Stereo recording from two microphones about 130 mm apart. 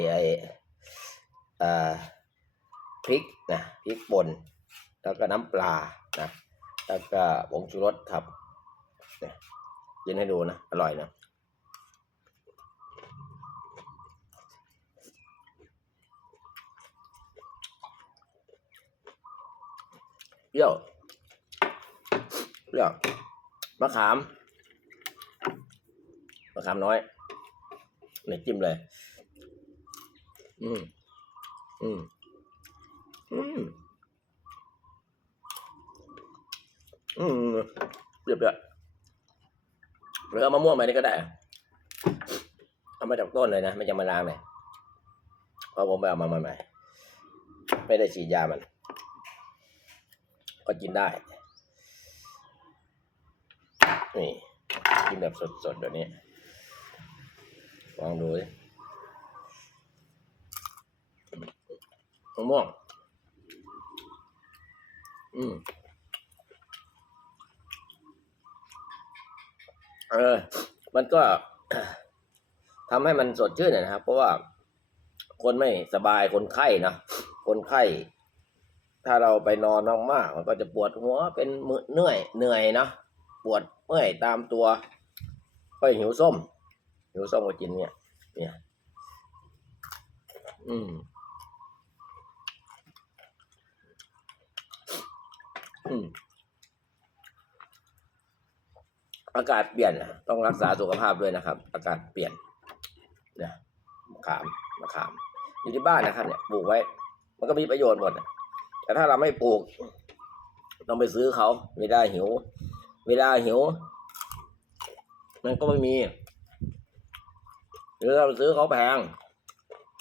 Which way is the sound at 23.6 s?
25° right (ahead or behind).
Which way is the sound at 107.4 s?
20° right (ahead or behind).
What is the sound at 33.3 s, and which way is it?
Speech, 25° right (ahead or behind).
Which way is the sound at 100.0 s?
25° right (ahead or behind).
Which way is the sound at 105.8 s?
20° right (ahead or behind).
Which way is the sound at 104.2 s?
20° right (ahead or behind).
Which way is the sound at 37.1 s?
25° right (ahead or behind).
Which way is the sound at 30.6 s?
25° right (ahead or behind).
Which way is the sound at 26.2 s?
25° right (ahead or behind).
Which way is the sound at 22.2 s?
25° right (ahead or behind).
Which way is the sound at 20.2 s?
30° right (ahead or behind).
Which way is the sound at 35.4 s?
25° right (ahead or behind).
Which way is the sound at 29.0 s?
20° right (ahead or behind).